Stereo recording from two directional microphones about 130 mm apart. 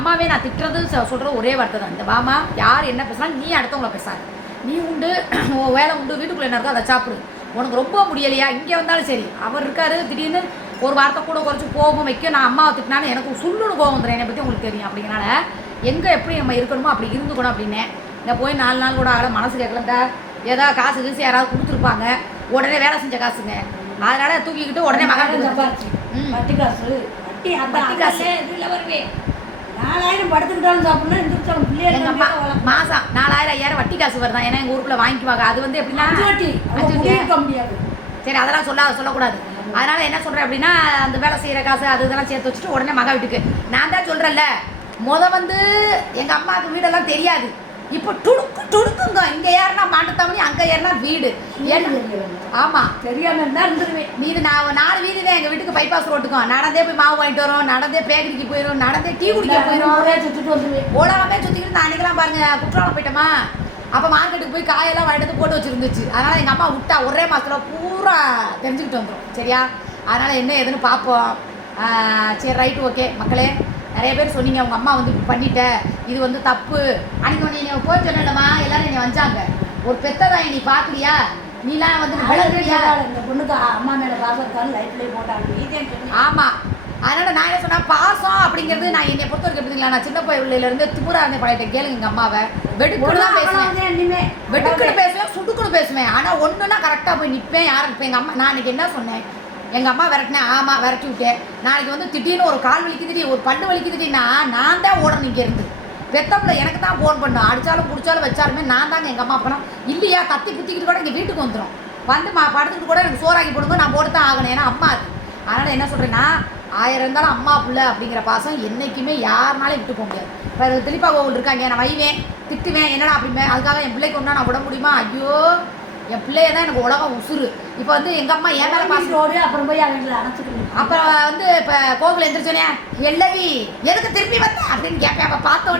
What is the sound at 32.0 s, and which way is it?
A woman's voice, 15° left (ahead or behind).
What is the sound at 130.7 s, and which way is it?
A woman's voice, 25° left (ahead or behind).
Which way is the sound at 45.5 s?
25° left (ahead or behind).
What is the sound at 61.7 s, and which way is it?
A woman's voice, 25° left (ahead or behind).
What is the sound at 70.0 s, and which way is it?
A woman's voice, 30° left (ahead or behind).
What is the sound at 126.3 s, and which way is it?
A woman's voice, 25° left (ahead or behind).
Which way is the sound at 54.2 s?
25° left (ahead or behind).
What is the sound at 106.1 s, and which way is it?
A woman's voice, 25° left (ahead or behind).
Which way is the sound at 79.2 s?
20° left (ahead or behind).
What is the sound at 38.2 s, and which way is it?
A woman's voice, 10° left (ahead or behind).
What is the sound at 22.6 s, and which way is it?
A woman's voice, 10° left (ahead or behind).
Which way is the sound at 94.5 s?
25° left (ahead or behind).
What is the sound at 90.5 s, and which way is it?
A woman's voice, 25° left (ahead or behind).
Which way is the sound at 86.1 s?
30° left (ahead or behind).